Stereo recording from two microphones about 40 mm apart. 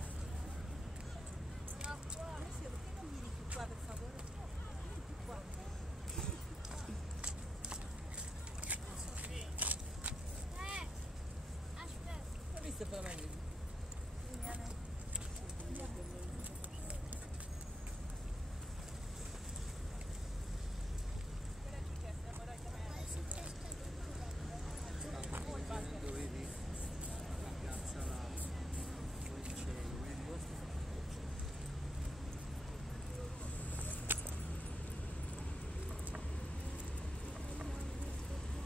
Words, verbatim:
Monsieur, vous faites comme il est quoi avec ça? Pourquoi? Ho visto per me. Vedi la piazza là, poi c'è il posto.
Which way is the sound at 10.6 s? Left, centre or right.
Right.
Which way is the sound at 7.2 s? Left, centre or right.
Right.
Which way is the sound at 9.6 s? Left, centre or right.
Right.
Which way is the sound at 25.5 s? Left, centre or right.
Centre.